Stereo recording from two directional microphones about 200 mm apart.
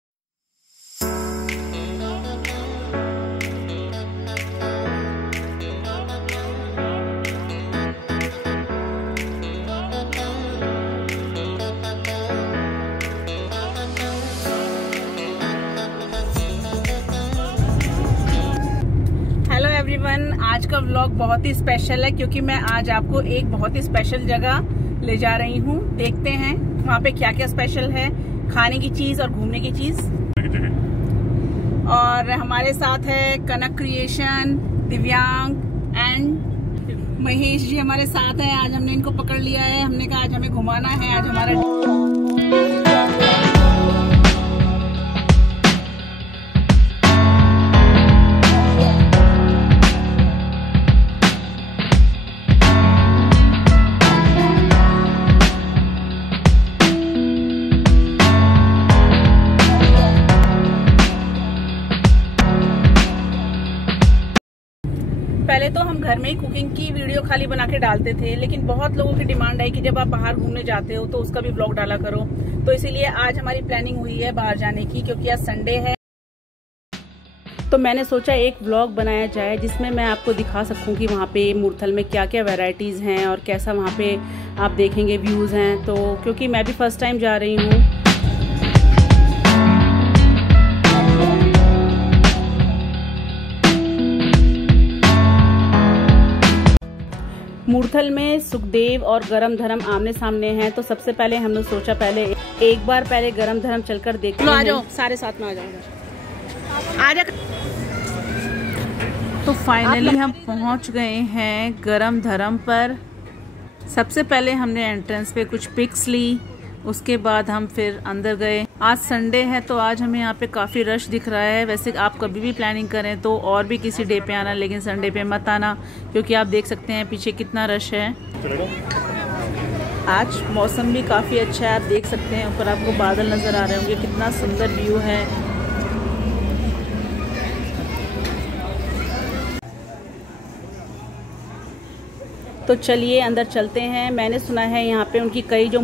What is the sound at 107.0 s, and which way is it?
A woman's voice, 5° right (ahead or behind).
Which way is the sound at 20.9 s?
5° right (ahead or behind).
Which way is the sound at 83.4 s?
Centre (ahead or behind).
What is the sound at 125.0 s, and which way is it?
A woman's voice, centre (ahead or behind).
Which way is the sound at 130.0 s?
5° left (ahead or behind).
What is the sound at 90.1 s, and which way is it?
Music, centre (ahead or behind).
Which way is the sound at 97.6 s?
Centre (ahead or behind).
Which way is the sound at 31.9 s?
10° right (ahead or behind).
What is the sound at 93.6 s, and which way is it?
Music, centre (ahead or behind).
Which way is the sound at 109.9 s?
5° left (ahead or behind).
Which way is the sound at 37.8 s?
25° right (ahead or behind).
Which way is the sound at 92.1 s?
Centre (ahead or behind).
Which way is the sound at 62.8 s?
Centre (ahead or behind).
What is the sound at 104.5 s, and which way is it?
A woman's voice, 15° right (ahead or behind).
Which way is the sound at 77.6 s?
5° left (ahead or behind).